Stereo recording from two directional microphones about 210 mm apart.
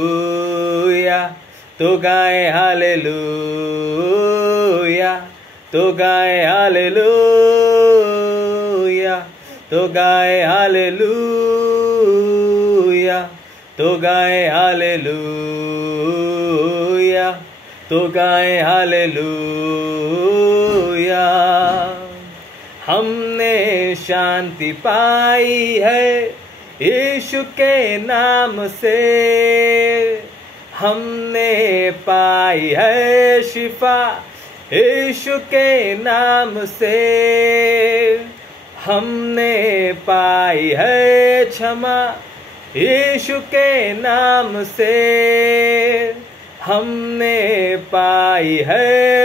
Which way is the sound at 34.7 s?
10° right (ahead or behind).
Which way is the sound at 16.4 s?
15° right (ahead or behind).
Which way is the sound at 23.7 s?
10° right (ahead or behind).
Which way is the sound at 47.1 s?
10° right (ahead or behind).